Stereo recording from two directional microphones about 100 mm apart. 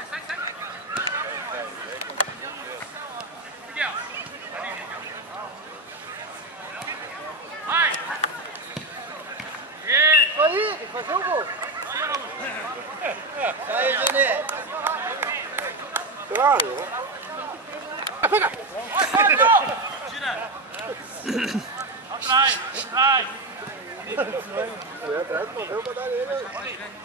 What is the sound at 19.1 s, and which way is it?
A man's voice, 25° right (ahead or behind).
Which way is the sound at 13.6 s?
20° right (ahead or behind).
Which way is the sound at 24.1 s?
20° right (ahead or behind).